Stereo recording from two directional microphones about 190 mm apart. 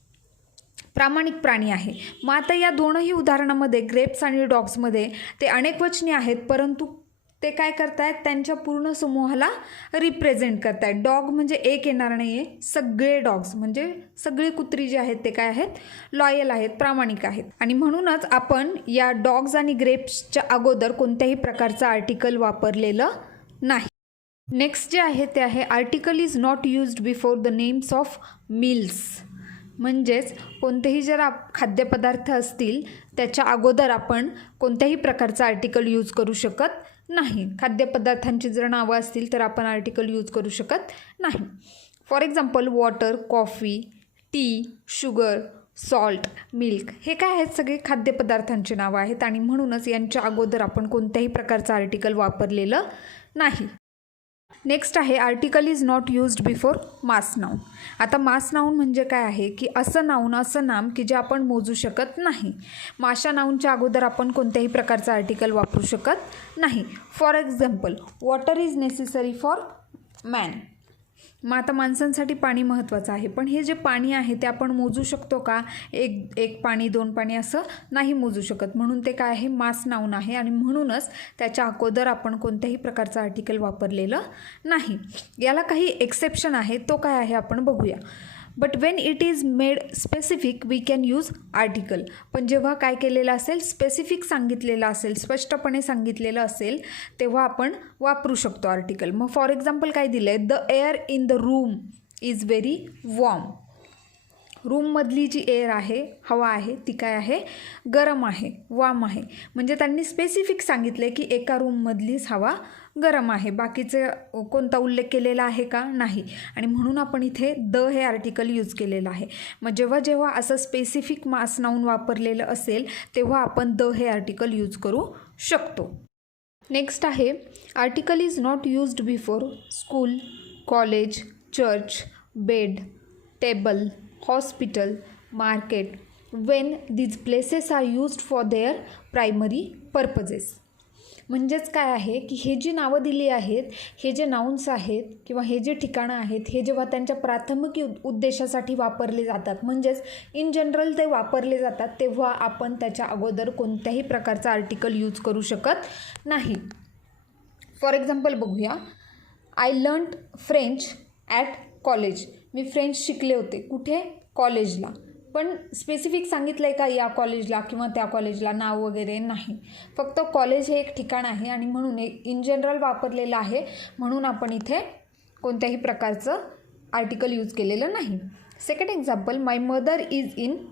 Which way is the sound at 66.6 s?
45° left (ahead or behind).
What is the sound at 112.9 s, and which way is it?
A woman's voice, 60° left (ahead or behind).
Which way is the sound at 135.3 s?
30° left (ahead or behind).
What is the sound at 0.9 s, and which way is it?
A woman's voice, 50° left (ahead or behind).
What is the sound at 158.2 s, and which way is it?
A woman's voice, 25° left (ahead or behind).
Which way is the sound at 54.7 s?
55° left (ahead or behind).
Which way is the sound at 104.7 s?
45° left (ahead or behind).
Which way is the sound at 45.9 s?
45° left (ahead or behind).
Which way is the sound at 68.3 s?
35° left (ahead or behind).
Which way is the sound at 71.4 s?
55° left (ahead or behind).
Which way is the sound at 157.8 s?
30° left (ahead or behind).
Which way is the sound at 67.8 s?
50° left (ahead or behind).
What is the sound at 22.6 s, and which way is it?
A woman's voice, 50° left (ahead or behind).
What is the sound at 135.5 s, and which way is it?
A woman's voice, 45° left (ahead or behind).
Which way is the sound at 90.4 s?
50° left (ahead or behind).